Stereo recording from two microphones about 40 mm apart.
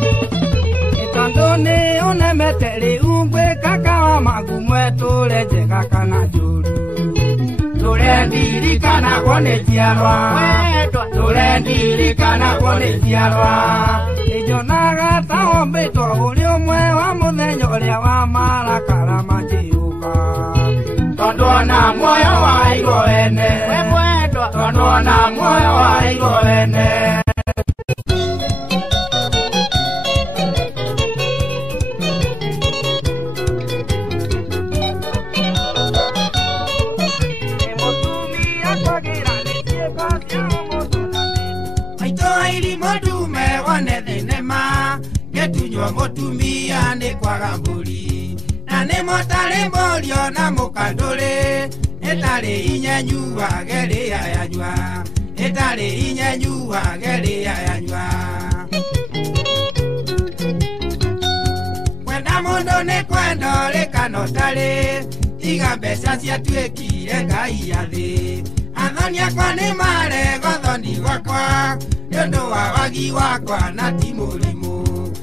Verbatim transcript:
Etandone one metele ungwe kaka magu mwetu leje kaka na juru. Tule ndirikana kone tiarwa. Tule ndirikana kone tiarwa. Ijonaga taombe tohuli umwe wa muthenyo uria wa marakara majiuka. Tondona moyo wa igoene. Tondona moyo wa igoene. Motumia ne kwarambuli na ne motale molio na mukandole etale inyanyuwa gere ya yanywa etale inyanyuwa gere ya yanywa kwenda mundo ne kwenda le kanotale igambe cia twekire ngai yathi athonia kwa ni mare gothoni gwakwa ndondo wa wagi wakwa na timurimu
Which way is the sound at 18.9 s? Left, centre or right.
Left.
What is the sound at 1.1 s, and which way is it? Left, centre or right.
Music, left.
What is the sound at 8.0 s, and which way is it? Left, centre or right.
Music, left.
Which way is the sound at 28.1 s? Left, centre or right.
Centre.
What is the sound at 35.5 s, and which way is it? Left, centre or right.
Music, centre.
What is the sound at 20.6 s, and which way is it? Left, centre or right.
Music, left.